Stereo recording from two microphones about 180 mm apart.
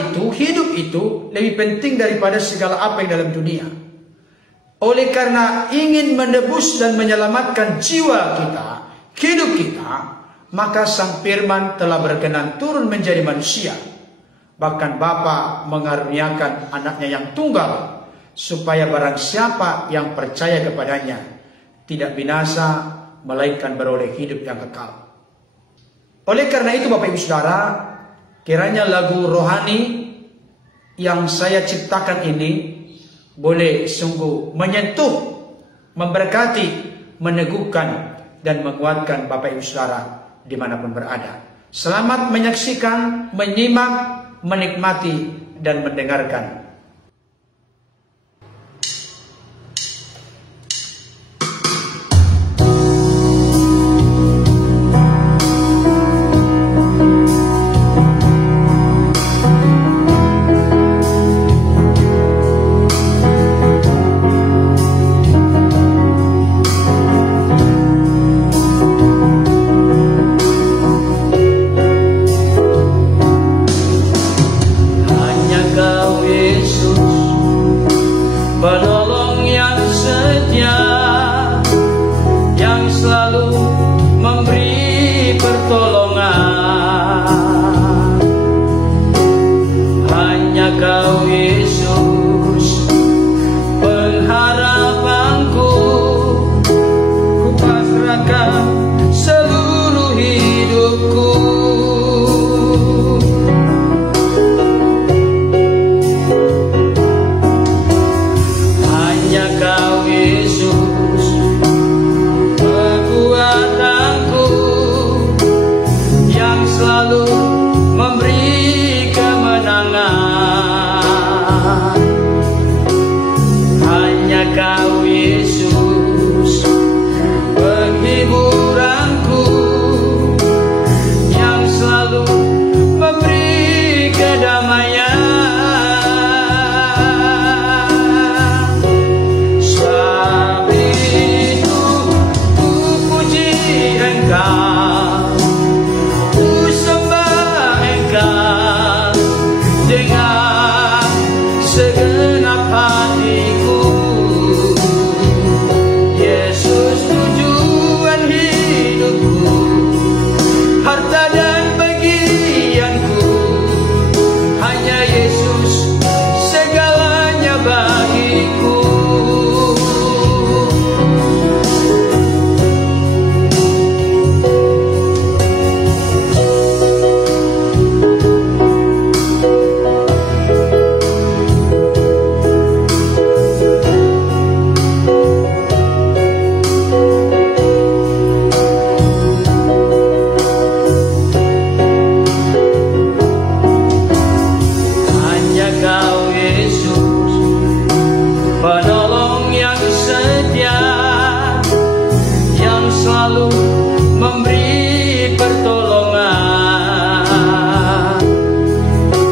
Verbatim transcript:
itu, hidup itu lebih penting daripada segala apa yang dalam dunia. Oleh karena ingin menebus dan menyelamatkan jiwa kita, hidup kita, maka Sang Firman telah berkenan turun menjadi manusia. Bahkan Bapa mengaruniakan anaknya yang tunggal, supaya barang siapa yang percaya kepadanya tidak binasa, melainkan beroleh hidup yang kekal. Oleh karena itu Bapak Ibu Saudara, kiranya lagu rohani yang saya ciptakan ini boleh sungguh menyentuh, memberkati, meneguhkan, dan menguatkan Bapak Ibu Saudara dimanapun berada. Selamat menyaksikan, menyimak, menikmati, dan mendengarkan. Penolong yang setia, yang selalu memberi pertolongan. Hanya Kau Yesus, pengharapanku. Ku pasrahkan seluruh hidupku. Memberi kemenangan. Hanya Kau Yesus, penghiburanku, yang selalu memberi kedamaian. Sebab itu ku puji Engkau, segenap hatiku. Yesus tujuan hidupku, harta dan bagianku. Hanya Yesus segalanya bagiku. Penolong yang setia, yang selalu memberi pertolongan.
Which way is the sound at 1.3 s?
5° right (ahead or behind).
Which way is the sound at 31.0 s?
Centre (ahead or behind).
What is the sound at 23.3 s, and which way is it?
A man's voice, 5° right (ahead or behind).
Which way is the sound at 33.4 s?
Centre (ahead or behind).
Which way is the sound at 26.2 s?
Centre (ahead or behind).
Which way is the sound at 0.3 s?
5° right (ahead or behind).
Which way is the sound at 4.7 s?
Centre (ahead or behind).